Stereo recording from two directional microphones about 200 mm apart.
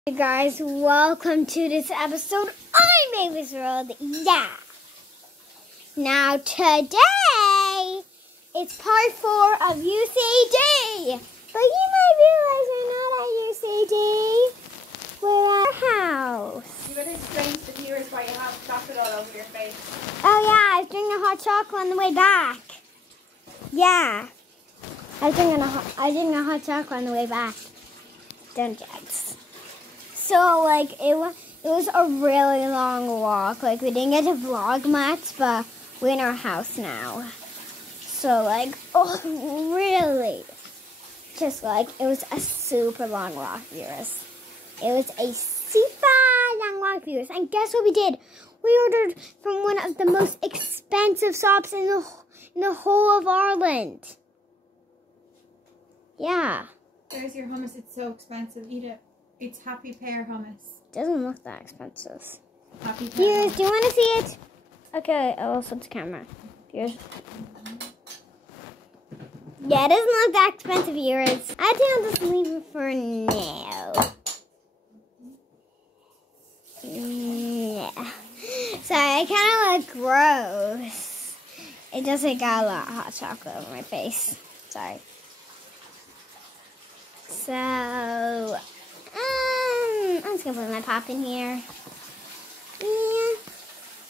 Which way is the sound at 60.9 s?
Centre (ahead or behind).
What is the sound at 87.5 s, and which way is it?
Speech, 5° right (ahead or behind).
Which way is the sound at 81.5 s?
5° left (ahead or behind).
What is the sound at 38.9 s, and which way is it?
A woman's voice, 15° left (ahead or behind).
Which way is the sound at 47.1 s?
10° right (ahead or behind).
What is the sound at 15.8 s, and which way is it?
A child's voice, 5° right (ahead or behind).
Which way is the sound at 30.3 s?
5° right (ahead or behind).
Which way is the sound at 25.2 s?
15° right (ahead or behind).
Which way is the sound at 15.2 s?
20° right (ahead or behind).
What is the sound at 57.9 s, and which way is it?
A woman's voice, 30° right (ahead or behind).